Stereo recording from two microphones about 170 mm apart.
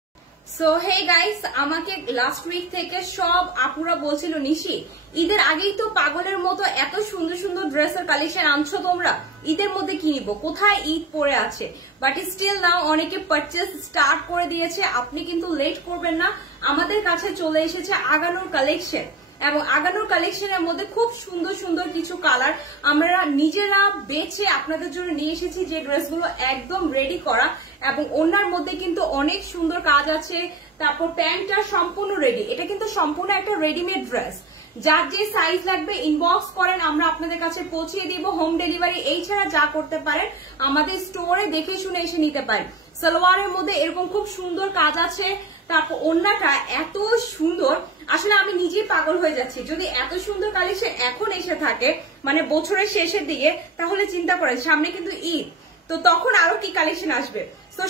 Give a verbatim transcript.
So hey guys, আমাকে last week থেকে সব আপুরা বলছিল নিশি ঈদের আগেই তো পাগলের মতো এত সুন্দর সুন্দর ড্রেসের কালেকশন আনছো তোমরা, ঈদের মধ্যে কি নিবো, কোথায় ঈদ পড়ে আছে। বাট স্টিল নাও অনেকে পারচেজ স্টার্ট করে দিয়েছে। আপনি কিন্তু লেট করবেন না, আমাদের কাছে চলে এসেছে আগানোর কালেকশন এবং আগানোর কালেকশনের মধ্যে খুব সুন্দর সুন্দর কিছু কালার আমরা নিজেরা বেছে আপনাদের জন্য নিয়ে এসেছি, যে ড্রেসগুলো একদম রেডি করা এবং ওনার মধ্যে কিন্তু অনেক সুন্দর কাজ আছে। তারপর প্যান্টটা সম্পূর্ণ রেডি, এটা কিন্তু সম্পূর্ণ একটা রেডিমেড ড্রেস। যার যে সাইজ লাগবে ইনবক্স করেন, আমরা আপনাদের কাছে পৌঁছিয়ে দিব হোম ডেলিভারি। এই ছাড়া যা করতে পারেন আমাদের স্টোরে দেখে শুনে এসে নিতে পারেন। সালোয়ারের মধ্যে এরকম খুব সুন্দর কাজ আছে, তারপর ওড়নাটা এত সুন্দর, আসলে আমি নিজেই পাগল হয়ে যাচ্ছি। যদি এত সুন্দর কালেকশন এখন এসে থাকে মানে বছরের শেষের দিকে, তাহলে চিন্তা করেন সামনে কিন্তু ঈদ, তো তখন আরো কি কালেকশন আসবে।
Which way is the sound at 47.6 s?
20° left (ahead or behind).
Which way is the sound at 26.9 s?
20° left (ahead or behind).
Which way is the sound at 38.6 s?
15° left (ahead or behind).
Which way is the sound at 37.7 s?
20° left (ahead or behind).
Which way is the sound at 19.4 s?
20° left (ahead or behind).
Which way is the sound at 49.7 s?
20° left (ahead or behind).